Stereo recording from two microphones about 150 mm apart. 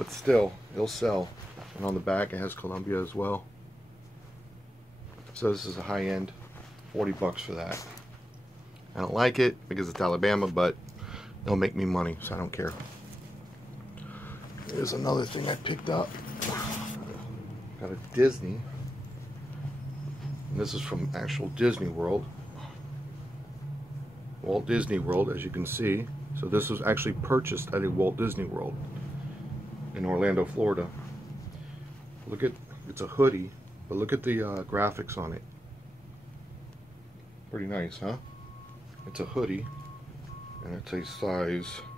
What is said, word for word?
but still, it'll sell. And on the back, it has Columbia as well. So this is a high-end, forty bucks for that. I don't like it because it's Alabama, but it'll make me money, so I don't care. There's another thing I picked up. Got a Disney. And this is from actual Disney World. Walt Disney World, as you can see. So this was actually purchased at a Walt Disney World in Orlando, Florida. Look at, it's a hoodie, but look at the uh, graphics on it. Pretty nice, huh? It's a hoodie, and it's a size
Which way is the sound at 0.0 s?
Centre (ahead or behind).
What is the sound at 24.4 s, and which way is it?
Speech, 5° right (ahead or behind).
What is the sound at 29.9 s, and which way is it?
Speech, 5° right (ahead or behind).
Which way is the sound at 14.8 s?
25° left (ahead or behind).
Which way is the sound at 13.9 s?
10° left (ahead or behind).